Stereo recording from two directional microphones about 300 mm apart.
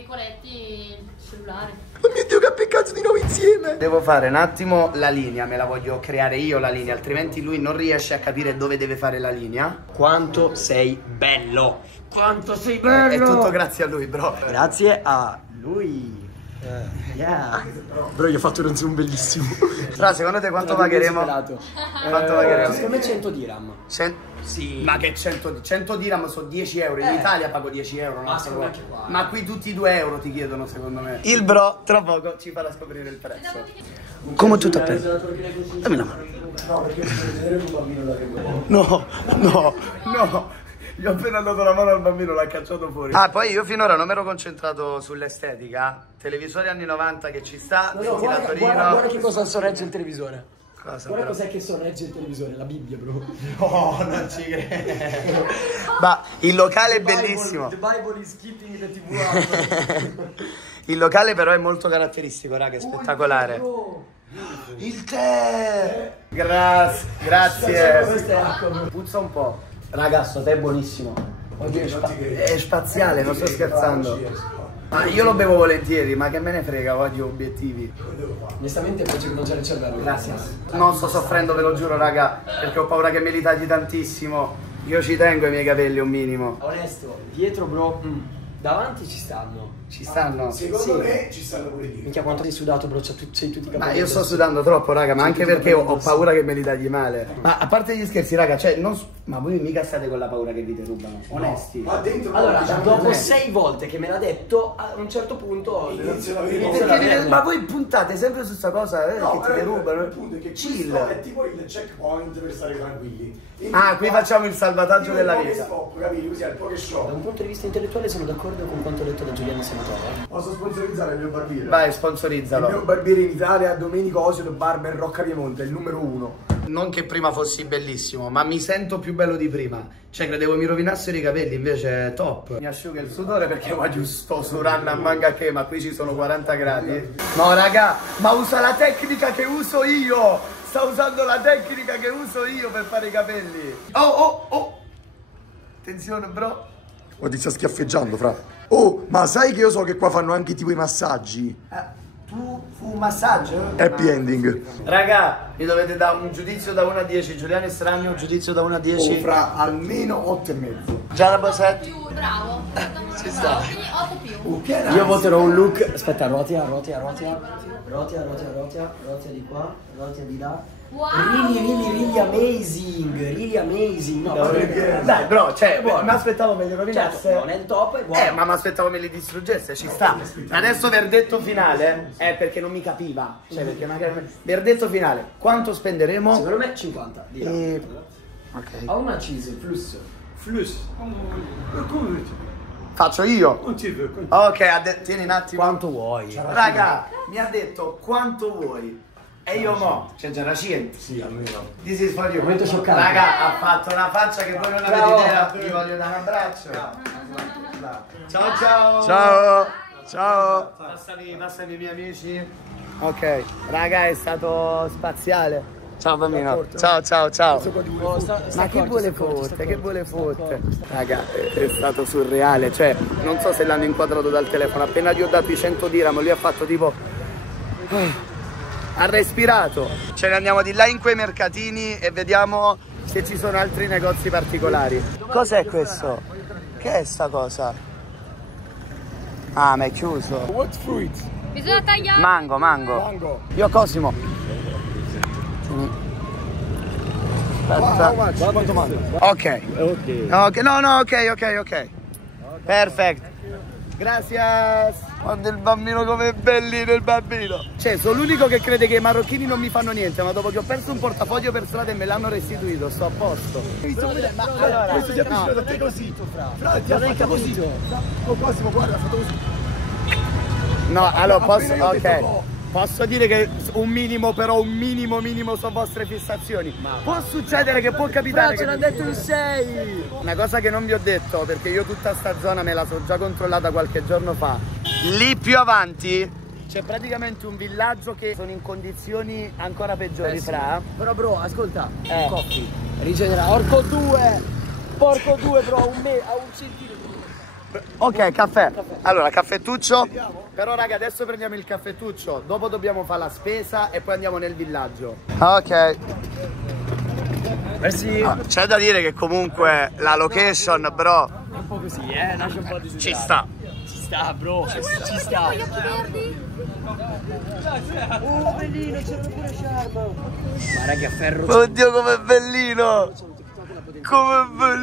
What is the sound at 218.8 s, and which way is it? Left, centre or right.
Speech, left.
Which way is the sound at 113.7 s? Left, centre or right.
Centre.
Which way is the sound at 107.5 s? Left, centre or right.
Centre.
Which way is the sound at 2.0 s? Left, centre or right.
Centre.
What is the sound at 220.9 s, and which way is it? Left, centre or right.
Speech, centre.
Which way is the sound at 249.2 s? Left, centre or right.
Centre.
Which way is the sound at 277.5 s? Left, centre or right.
Centre.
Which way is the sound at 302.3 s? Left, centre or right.
Centre.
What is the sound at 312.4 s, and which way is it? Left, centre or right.
Speech, centre.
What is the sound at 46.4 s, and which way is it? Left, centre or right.
Speech, centre.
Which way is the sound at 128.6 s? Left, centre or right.
Centre.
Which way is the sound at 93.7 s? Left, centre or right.
Centre.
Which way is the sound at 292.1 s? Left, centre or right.
Centre.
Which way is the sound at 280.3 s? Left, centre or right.
Centre.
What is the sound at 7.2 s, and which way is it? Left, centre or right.
A man's voice, centre.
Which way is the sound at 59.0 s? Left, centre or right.
Centre.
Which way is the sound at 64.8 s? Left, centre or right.
Centre.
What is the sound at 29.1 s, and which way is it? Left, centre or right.
Speech, centre.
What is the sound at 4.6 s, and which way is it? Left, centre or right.
Speech, centre.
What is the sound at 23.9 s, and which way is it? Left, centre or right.
Speech, centre.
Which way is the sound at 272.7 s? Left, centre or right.
Centre.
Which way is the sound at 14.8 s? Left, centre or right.
Centre.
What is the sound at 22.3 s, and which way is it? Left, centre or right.
Speech, centre.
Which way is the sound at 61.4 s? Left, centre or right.
Centre.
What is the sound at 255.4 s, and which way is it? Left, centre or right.
Speech, centre.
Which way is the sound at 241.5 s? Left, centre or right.
Left.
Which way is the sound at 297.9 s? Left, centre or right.
Centre.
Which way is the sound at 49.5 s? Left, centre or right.
Centre.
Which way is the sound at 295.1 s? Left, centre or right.
Centre.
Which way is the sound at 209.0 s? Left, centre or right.
Centre.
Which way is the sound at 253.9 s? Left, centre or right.
Centre.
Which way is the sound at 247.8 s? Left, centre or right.
Left.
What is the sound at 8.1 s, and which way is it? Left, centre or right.
Speech, centre.